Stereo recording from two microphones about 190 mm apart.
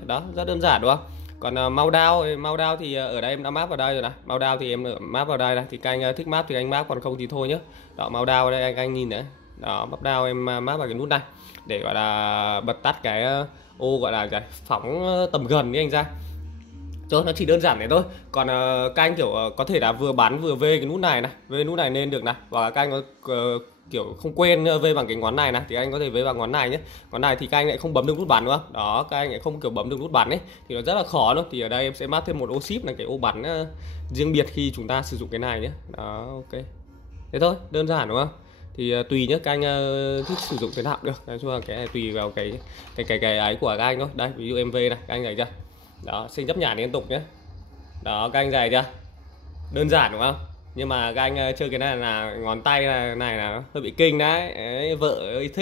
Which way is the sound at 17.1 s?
45° left (ahead or behind).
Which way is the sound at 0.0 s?
35° left (ahead or behind).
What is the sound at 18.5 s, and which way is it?
Speech, 45° left (ahead or behind).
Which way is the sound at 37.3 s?
30° left (ahead or behind).